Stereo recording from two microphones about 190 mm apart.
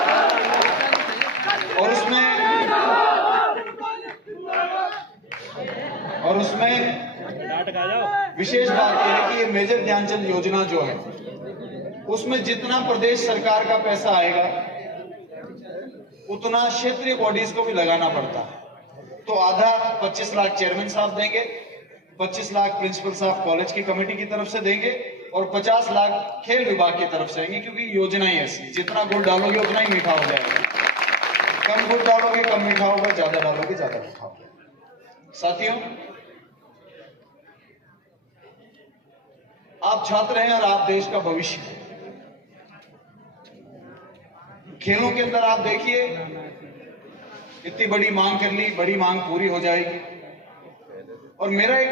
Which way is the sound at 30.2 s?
55° left (ahead or behind).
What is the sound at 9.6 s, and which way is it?
A man's voice, 35° right (ahead or behind).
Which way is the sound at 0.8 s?
60° left (ahead or behind).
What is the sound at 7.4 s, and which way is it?
Chatter, 55° right (ahead or behind).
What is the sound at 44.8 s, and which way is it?
A man's voice, 35° right (ahead or behind).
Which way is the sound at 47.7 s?
35° right (ahead or behind).